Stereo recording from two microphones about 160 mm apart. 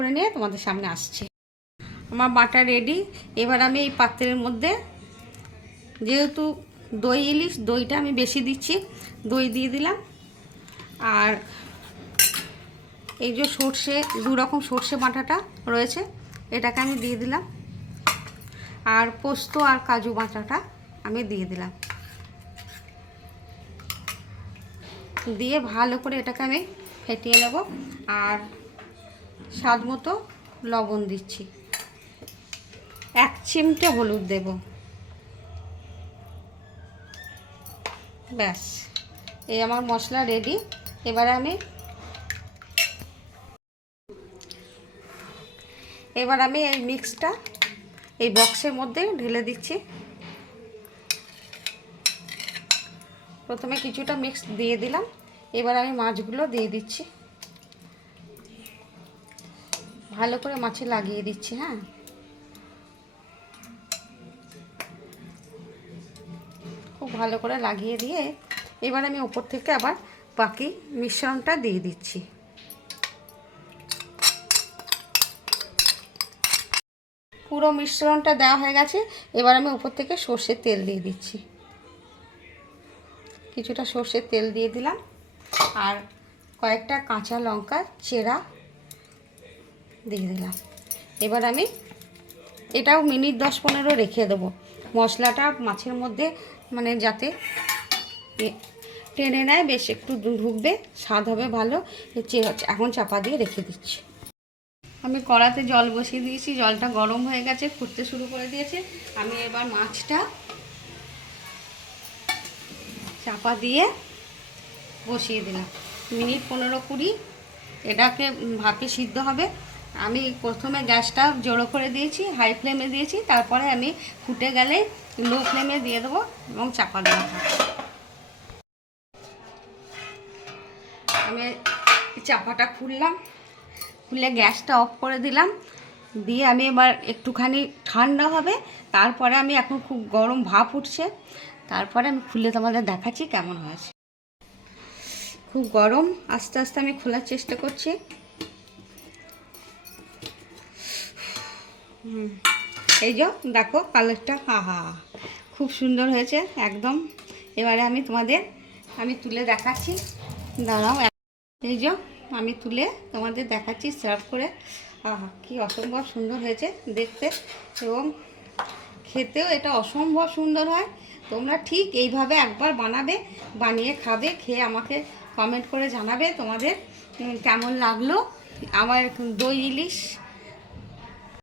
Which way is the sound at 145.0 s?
85° right.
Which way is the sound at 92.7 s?
30° right (ahead or behind).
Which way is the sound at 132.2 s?
90° right.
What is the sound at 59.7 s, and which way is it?
Speech, 25° right (ahead or behind).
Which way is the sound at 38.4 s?
30° right (ahead or behind).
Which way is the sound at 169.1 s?
55° right (ahead or behind).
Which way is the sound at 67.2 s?
30° right (ahead or behind).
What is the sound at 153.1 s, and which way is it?
Speech, 55° right (ahead or behind).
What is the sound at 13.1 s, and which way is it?
Speech, 35° right (ahead or behind).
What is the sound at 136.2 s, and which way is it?
A woman's voice, 40° right (ahead or behind).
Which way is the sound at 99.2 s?
45° right (ahead or behind).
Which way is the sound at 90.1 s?
30° right (ahead or behind).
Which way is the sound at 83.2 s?
35° right (ahead or behind).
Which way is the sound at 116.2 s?
45° right (ahead or behind).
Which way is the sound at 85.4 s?
35° right (ahead or behind).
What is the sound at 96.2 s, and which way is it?
A woman's voice, 25° right (ahead or behind).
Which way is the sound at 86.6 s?
35° right (ahead or behind).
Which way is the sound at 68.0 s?
25° right (ahead or behind).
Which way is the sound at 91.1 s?
30° right (ahead or behind).